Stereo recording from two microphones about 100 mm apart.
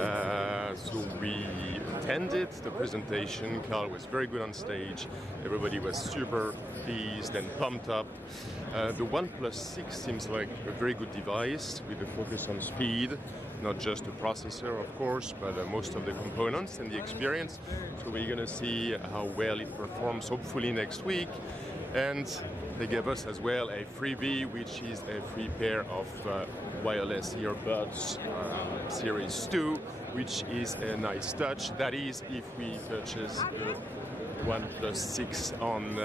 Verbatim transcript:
Uh, so we attended the presentation. Carl was very good on stage. Everybody was super pleased and pumped up. Uh, the OnePlus six seems like a very good device with a focus on speed, not just the processor, of course, but uh, most of the components and the experience. So we're going to see how well it performs, hopefully next week. And they gave us as well a freebie, which is a free pair of uh, wireless earbuds um, Series two, which is a nice touch. That is if we purchase the OnePlus six on uh,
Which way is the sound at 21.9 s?
5° right (ahead or behind).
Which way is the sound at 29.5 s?
Centre (ahead or behind).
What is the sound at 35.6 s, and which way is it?
Speech, 10° right (ahead or behind).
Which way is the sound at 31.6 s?
Centre (ahead or behind).